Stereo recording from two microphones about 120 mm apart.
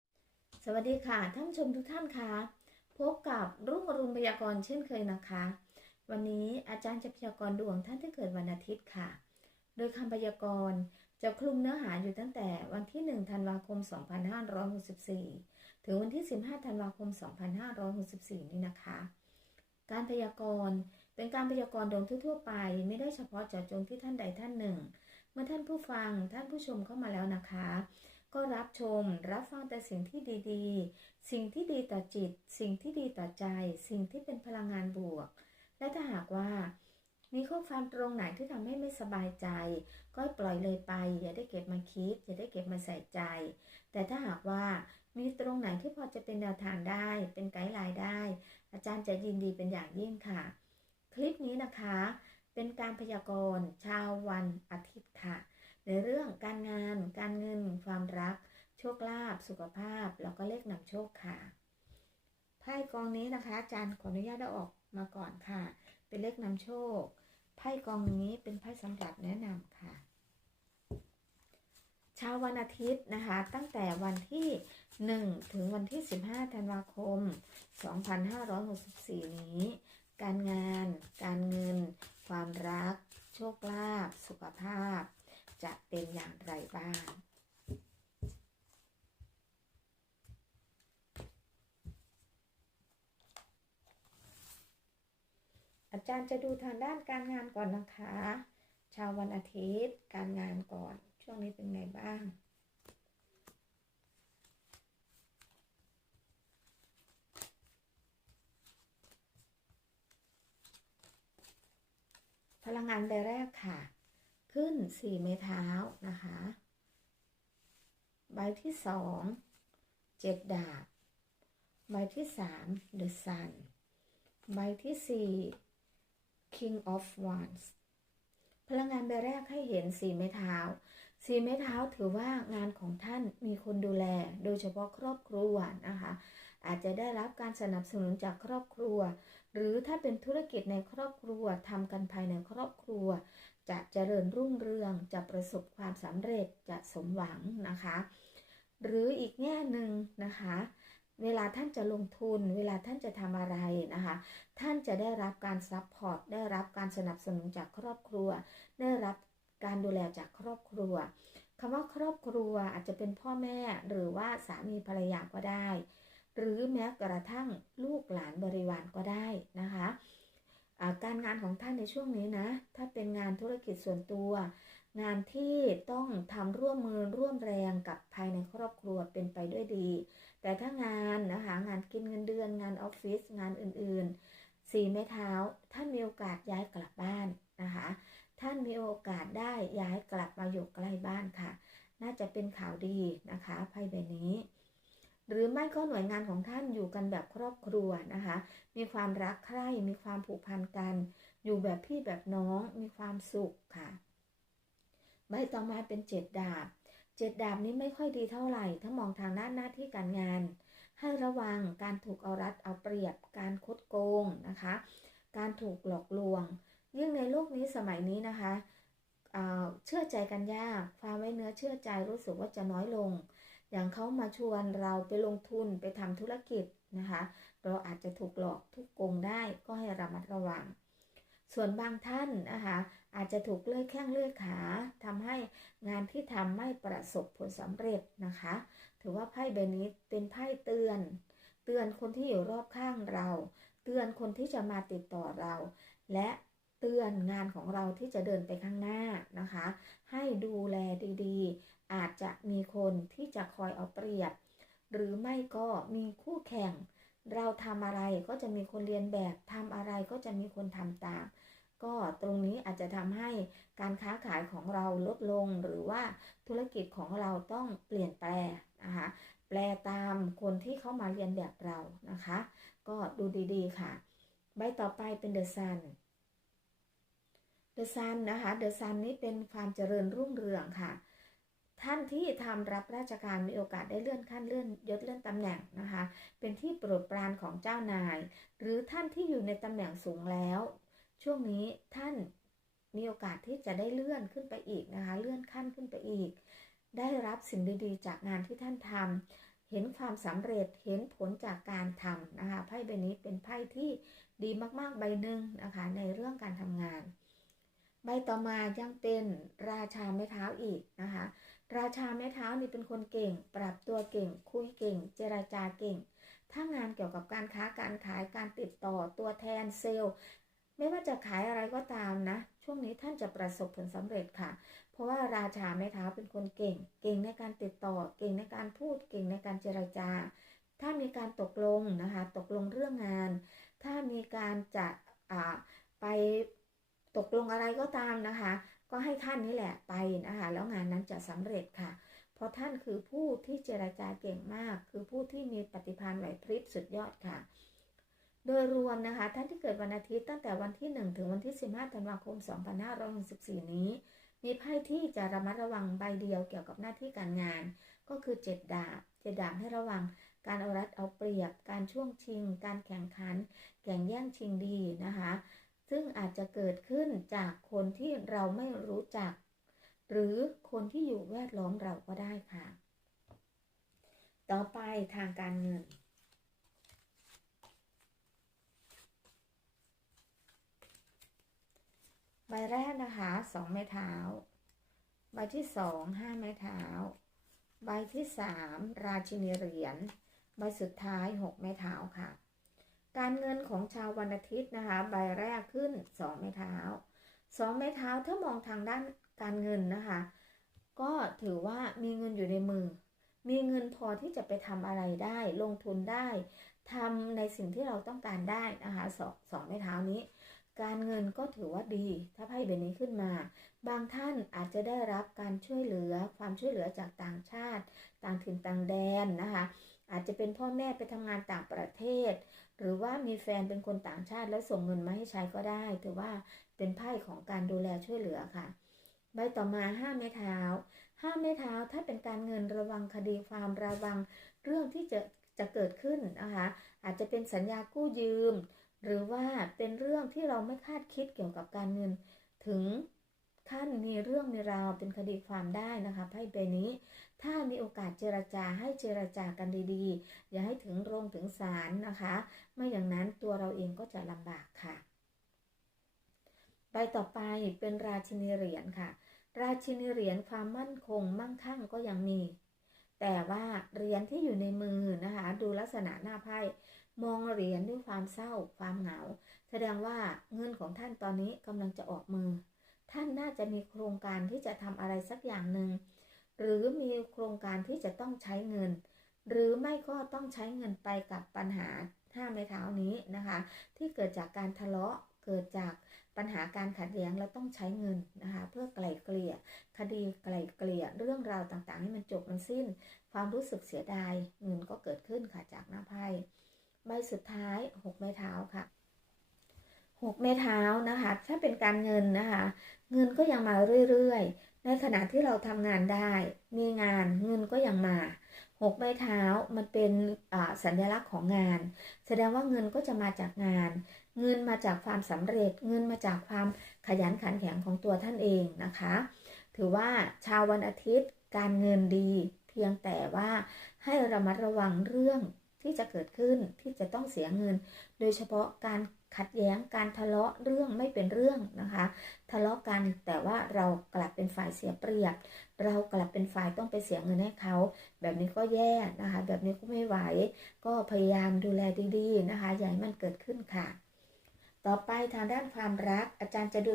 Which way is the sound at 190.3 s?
25° left (ahead or behind).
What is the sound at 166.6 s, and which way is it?
Speech, 25° left (ahead or behind).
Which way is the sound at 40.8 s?
25° left (ahead or behind).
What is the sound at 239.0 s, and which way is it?
Speech, 25° left (ahead or behind).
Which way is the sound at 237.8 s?
20° left (ahead or behind).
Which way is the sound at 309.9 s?
20° left (ahead or behind).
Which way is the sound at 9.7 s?
25° left (ahead or behind).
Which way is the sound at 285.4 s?
25° left (ahead or behind).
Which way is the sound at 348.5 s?
20° left (ahead or behind).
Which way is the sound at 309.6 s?
20° left (ahead or behind).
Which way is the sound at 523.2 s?
25° left (ahead or behind).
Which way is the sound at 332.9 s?
25° left (ahead or behind).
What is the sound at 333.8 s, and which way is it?
Speech, 25° left (ahead or behind).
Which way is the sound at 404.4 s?
25° left (ahead or behind).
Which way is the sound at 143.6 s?
25° left (ahead or behind).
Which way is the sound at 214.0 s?
20° left (ahead or behind).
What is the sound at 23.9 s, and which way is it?
A woman's voice, 25° left (ahead or behind).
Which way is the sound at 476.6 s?
25° left (ahead or behind).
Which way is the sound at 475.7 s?
25° left (ahead or behind).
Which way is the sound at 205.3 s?
25° left (ahead or behind).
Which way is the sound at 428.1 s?
25° left (ahead or behind).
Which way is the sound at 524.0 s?
25° left (ahead or behind).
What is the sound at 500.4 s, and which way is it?
Speech, 25° left (ahead or behind).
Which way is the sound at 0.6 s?
25° left (ahead or behind).